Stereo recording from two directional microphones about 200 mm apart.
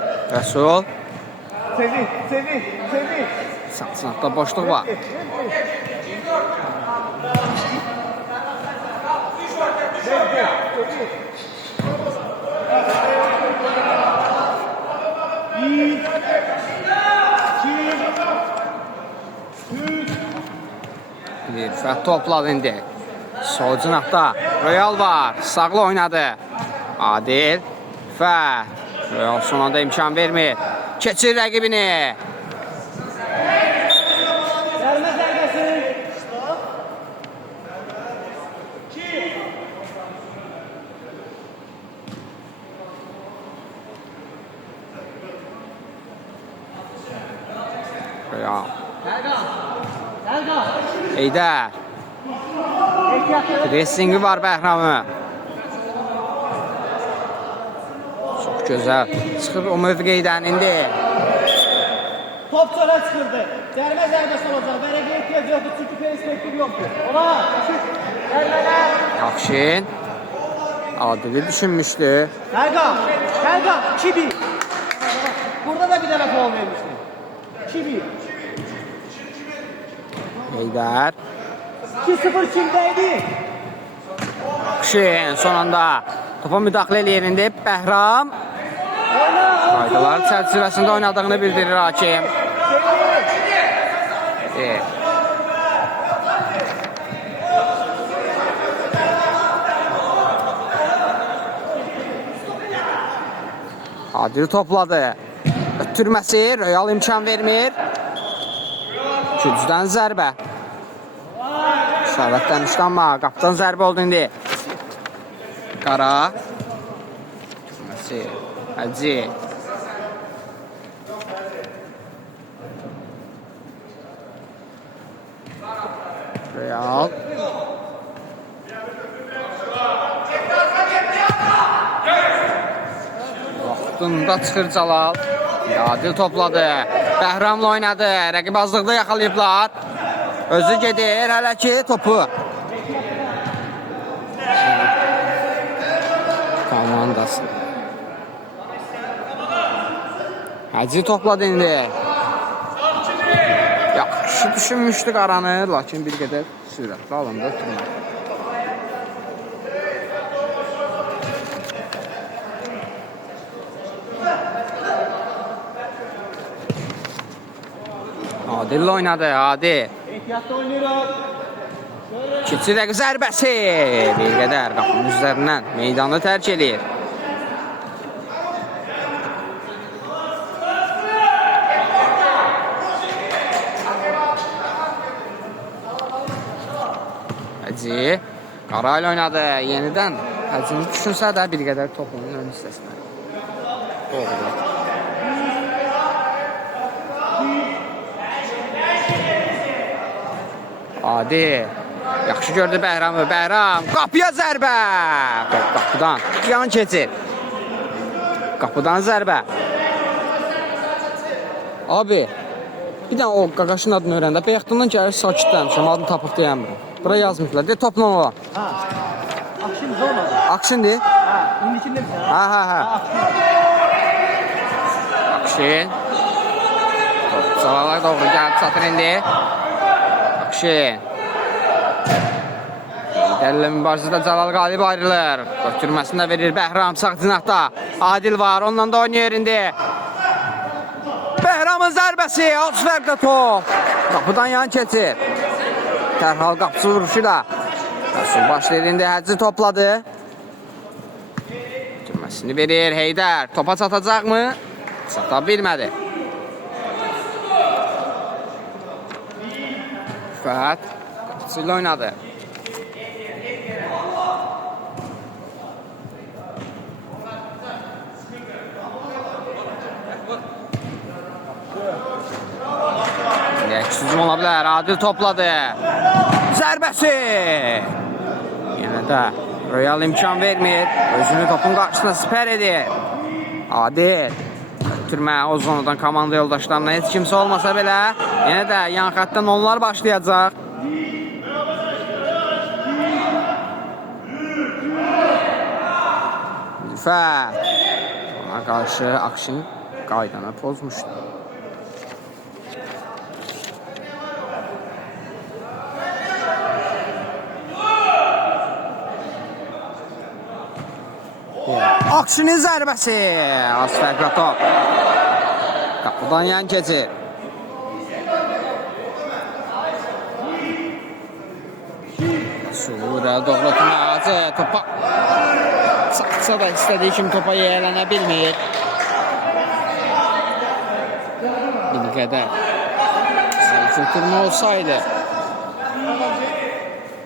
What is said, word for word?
Yaxşı ol. Sevi, sevi, sevi. Sağ sınıfda boşluq var. Və topladı indi. Sol cinahda Royal var. Sağlı oynadı. Adil. Və Royal son anda imkan vermir. Keçir rəqibini. Royal. Heydər. Pressingi var Bəhramı. Çox gözəl. Çıxır o mövqeydən indi. Top çölə çıxırdı. Cərimə zərbəsi olacaq. Vərəqə ehtiyac yoxdur. Çünki perspektiv yoxdur. Ola. Cərimələr. Yaxşin. Adili düşünmüşdü. Sərqan. Sərqan. iki bir. Burada da bir dənə gol vermişdi. iki bir. Heydər. iki sıfır kimdəydi? Yaxşin. Son anda topa müdaxilə eləyirində Bəhram. Qaydalar çərçivəsində oynadığını bildirir hakim. Evet. Adil topladı. Ötürməsi, Royal imkan vermir. Gücdən zərbə. İşarətlənmişdi amma qapdan zərbə oldu indi. Qara. Ötürməsi. Hacı. Royal. Vaxtında çıxır Calal. Adil topladı. Bəhramla oynadı. Rəqib azlıqda yaxalayıblar. Özü gedir. Hələ ki topu. Komandası. Hacı topladı indi. Yaxşı düşünmüşdü qaranı, lakin bir qədər sürətli alanda ötürmür. Adil oynadı, Adil. Ehtiyatlı oynuyoruz. İkinci dəqiqə zərbəsi bir qədər qapının üzərindən meydanı tərk edir. Həcci Qara ilə oynadı. Yenidən Həccini düşünsə də bir qədər topunun ön hissəsinə doğru. Adi yaxşı gördü Bəhramı. Bəhram qapıya zərbə. Qapıdan yan keçir. Qapıdan zərbə. Abi bir dənə o qaqaşın adını öyrəndə. Bəyəxtından gəlir sakitləmişəm. Adını tapıb deyəmirəm. Bura yazmışlar. De topla ola. Ha. Akşin olmadı. Akşindir? Ha. İndikində misən? Ha ha ha. Akşin. Salalar doğru gəlib çatır indi. Akşin. Dəllə mübarizədə Cəlal qalib ayrılır. Götürməsində verir Bəhram sağ cinahda. Adil var. Ondan da oynayır indi. Bəhramın zərbəsi. Altı fərqlə top. Qapıdan yan keçir. Dərhal qapısı vuruşu da. Rəsul başlayır indi. Həcci topladı. Götürməsini verir Heydər. Topa çatacaq mı? Çata bilmədi. Fət. Qapısıyla oynadı. Əksizm ola bilər. Adil topladı. Zərbəsi. Yenə də Royal imkan vermir. Özünü topun qarşısına sipər edir. Adil. Türmə o zonadan komanda yoldaşlarına heç kimsə olmasa belə yenə də yan xətdən onlar başlayacaq. Zülfət. Ona qarşı Akşin qaydanı pozmuşdu. Akşinin zərbəsi. Az fərqlə top. Qapıdan yan keçir. Surə doğru oturmağacı. Topa satsa da istədiyi kimi topa yiyələnə bilmir. Bir qədər. Zülfətürmə olsaydı.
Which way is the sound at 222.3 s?
15° left (ahead or behind).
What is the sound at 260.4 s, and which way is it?
A man's voice, 10° right (ahead or behind).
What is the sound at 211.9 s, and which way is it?
Speech, 25° left (ahead or behind).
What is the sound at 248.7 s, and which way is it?
Speech, 10° left (ahead or behind).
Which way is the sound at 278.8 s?
10° left (ahead or behind).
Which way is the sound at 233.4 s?
5° right (ahead or behind).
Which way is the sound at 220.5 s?
15° left (ahead or behind).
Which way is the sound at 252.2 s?
Centre (ahead or behind).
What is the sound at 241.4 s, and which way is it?
A man's voice, 5° left (ahead or behind).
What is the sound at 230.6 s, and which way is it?
Speech, 5° right (ahead or behind).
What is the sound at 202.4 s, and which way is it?
Speech, centre (ahead or behind).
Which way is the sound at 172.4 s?
Centre (ahead or behind).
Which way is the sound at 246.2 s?
10° left (ahead or behind).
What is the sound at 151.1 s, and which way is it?
A man's voice, 10° left (ahead or behind).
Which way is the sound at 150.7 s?
35° left (ahead or behind).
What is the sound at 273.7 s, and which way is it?
Music, centre (ahead or behind).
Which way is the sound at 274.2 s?
5° left (ahead or behind).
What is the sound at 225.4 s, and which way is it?
Speech, 10° right (ahead or behind).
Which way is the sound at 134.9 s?
10° right (ahead or behind).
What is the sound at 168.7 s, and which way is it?
Speech, 10° right (ahead or behind).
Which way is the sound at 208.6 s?
5° left (ahead or behind).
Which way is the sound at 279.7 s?
10° left (ahead or behind).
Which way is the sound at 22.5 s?
5° right (ahead or behind).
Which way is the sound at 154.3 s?
15° right (ahead or behind).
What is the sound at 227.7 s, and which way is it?
A man's voice, 10° right (ahead or behind).